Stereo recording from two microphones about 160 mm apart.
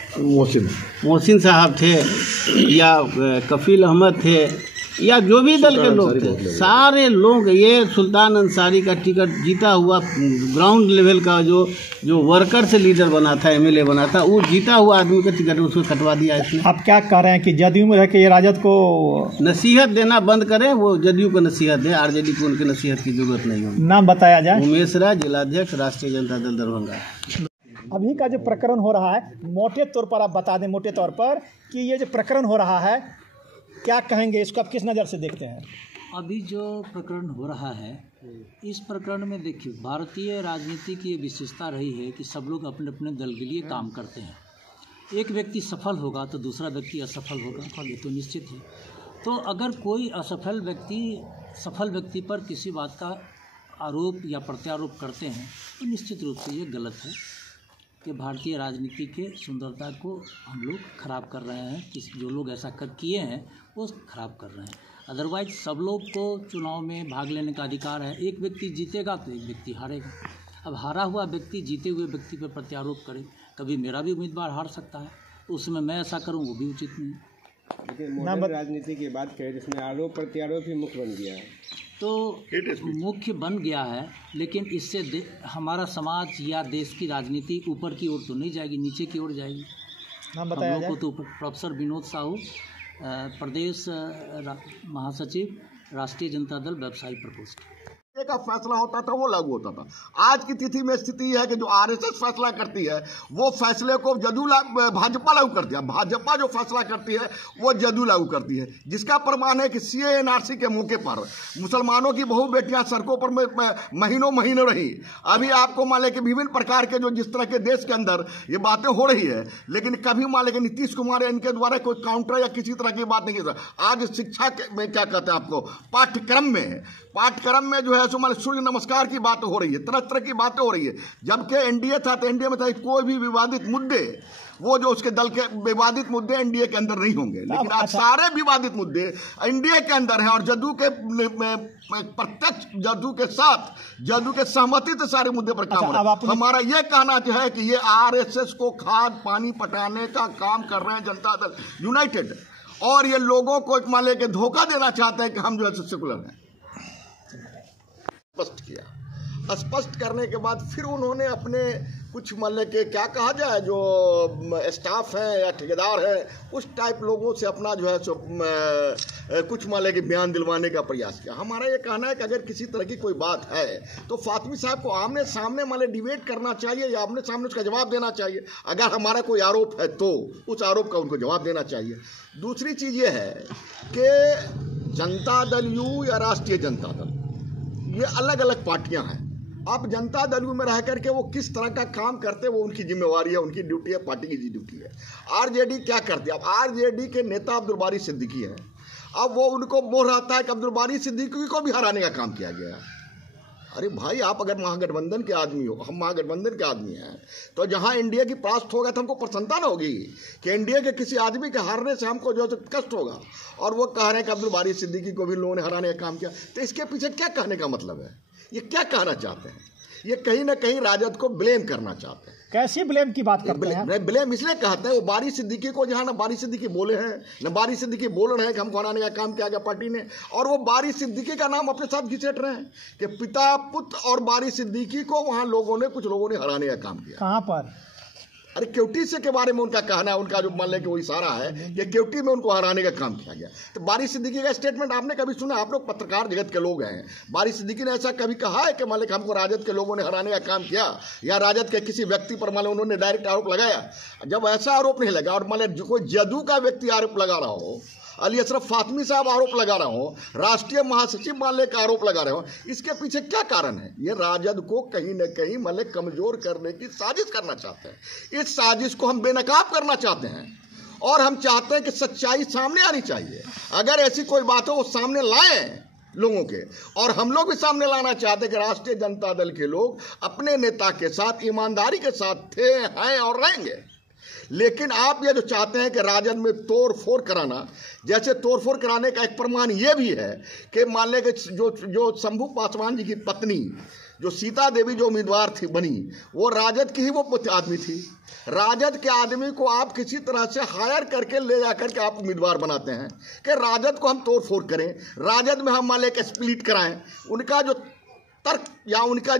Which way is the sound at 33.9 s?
45° right (ahead or behind).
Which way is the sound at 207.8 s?
35° left (ahead or behind).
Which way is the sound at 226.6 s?
25° left (ahead or behind).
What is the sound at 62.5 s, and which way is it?
A man's voice, 30° left (ahead or behind).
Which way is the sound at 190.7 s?
35° left (ahead or behind).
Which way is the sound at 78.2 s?
30° right (ahead or behind).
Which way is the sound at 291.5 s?
25° left (ahead or behind).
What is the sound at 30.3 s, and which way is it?
A woman's voice, 25° right (ahead or behind).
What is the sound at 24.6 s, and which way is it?
Speech, 30° left (ahead or behind).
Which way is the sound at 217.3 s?
30° left (ahead or behind).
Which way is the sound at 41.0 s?
30° left (ahead or behind).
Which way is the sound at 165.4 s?
30° left (ahead or behind).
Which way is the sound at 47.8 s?
30° left (ahead or behind).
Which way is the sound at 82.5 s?
90° left.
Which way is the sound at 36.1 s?
20° left (ahead or behind).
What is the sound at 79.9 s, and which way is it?
Speech, 35° right (ahead or behind).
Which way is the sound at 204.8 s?
25° left (ahead or behind).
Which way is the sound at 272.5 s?
25° left (ahead or behind).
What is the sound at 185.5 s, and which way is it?
Speech, 35° left (ahead or behind).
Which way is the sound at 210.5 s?
20° left (ahead or behind).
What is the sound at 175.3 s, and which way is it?
A man's voice, 20° left (ahead or behind).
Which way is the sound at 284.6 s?
35° left (ahead or behind).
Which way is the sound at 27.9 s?
50° right (ahead or behind).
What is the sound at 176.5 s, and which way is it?
Speech, 40° left (ahead or behind).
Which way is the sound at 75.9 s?
30° left (ahead or behind).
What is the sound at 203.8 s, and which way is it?
A man's voice, 40° left (ahead or behind).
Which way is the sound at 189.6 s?
35° left (ahead or behind).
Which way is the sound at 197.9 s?
35° left (ahead or behind).